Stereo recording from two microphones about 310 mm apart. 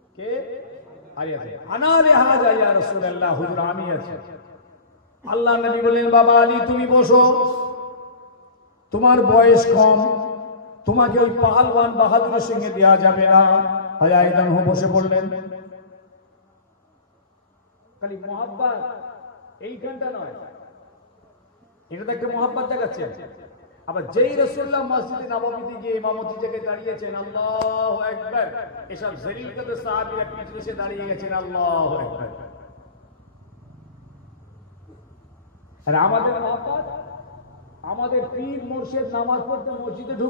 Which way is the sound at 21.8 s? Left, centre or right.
Left.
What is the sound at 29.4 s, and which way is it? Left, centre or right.
A man's voice, left.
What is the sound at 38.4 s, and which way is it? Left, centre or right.
A man's voice, left.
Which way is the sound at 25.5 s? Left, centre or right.
Left.